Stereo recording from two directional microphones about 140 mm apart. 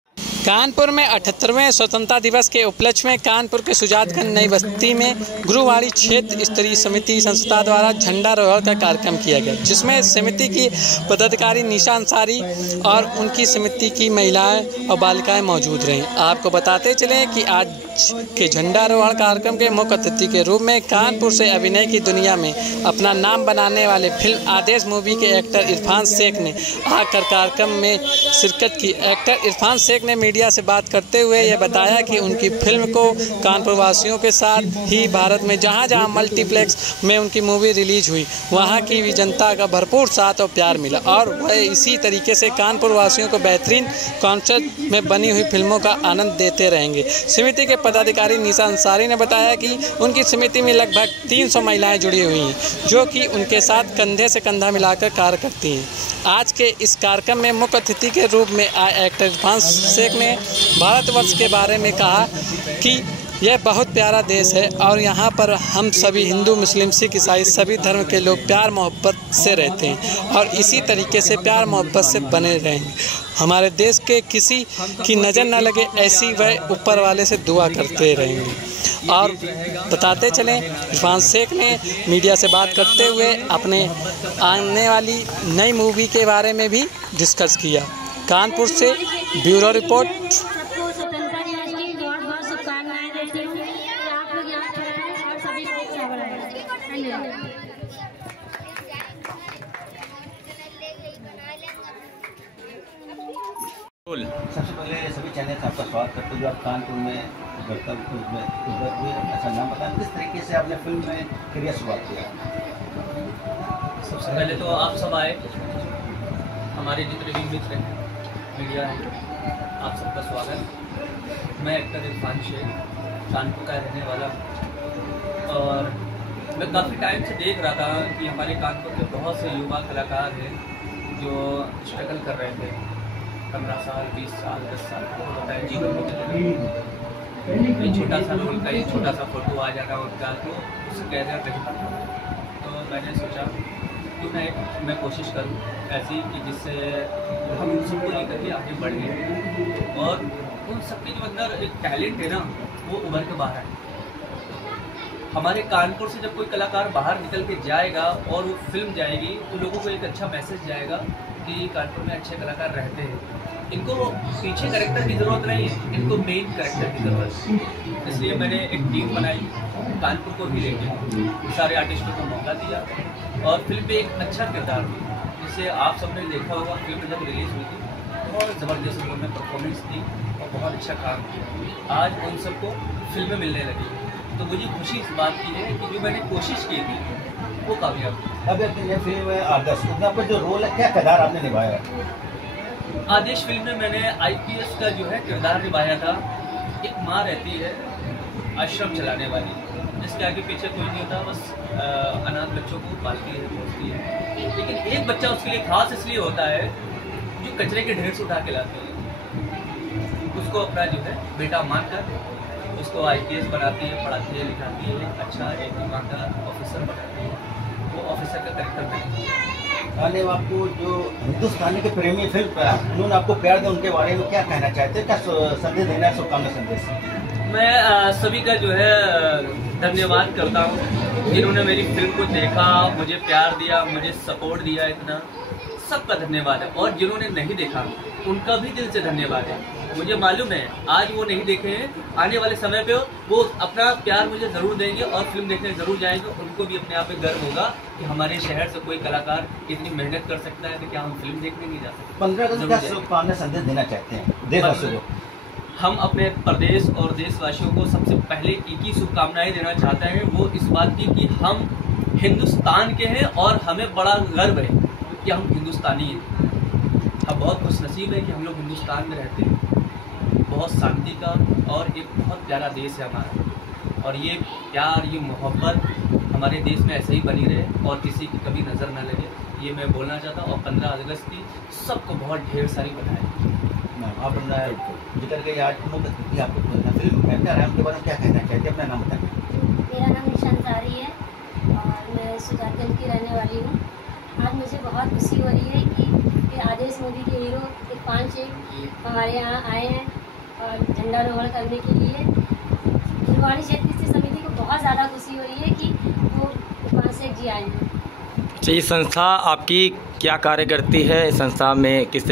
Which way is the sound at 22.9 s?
35° right (ahead or behind).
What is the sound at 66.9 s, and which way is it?
Speech, 50° right (ahead or behind).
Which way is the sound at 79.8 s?
35° right (ahead or behind).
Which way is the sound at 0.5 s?
50° right (ahead or behind).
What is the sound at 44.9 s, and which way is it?
A man's voice, 40° right (ahead or behind).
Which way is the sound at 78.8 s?
35° right (ahead or behind).